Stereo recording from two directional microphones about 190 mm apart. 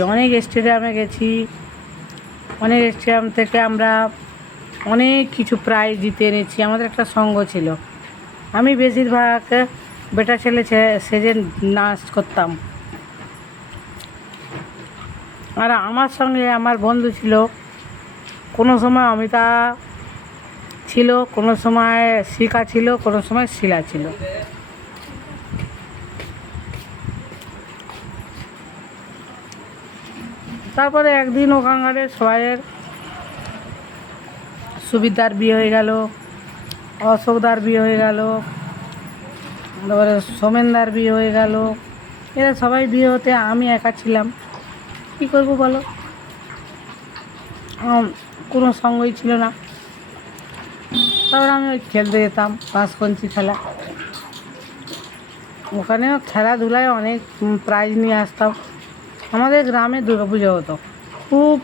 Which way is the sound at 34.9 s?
20° left (ahead or behind).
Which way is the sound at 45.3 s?
30° left (ahead or behind).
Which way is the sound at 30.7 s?
15° left (ahead or behind).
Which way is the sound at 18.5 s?
15° left (ahead or behind).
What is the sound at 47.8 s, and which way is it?
Speech, 20° left (ahead or behind).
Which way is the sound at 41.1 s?
20° left (ahead or behind).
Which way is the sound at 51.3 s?
20° left (ahead or behind).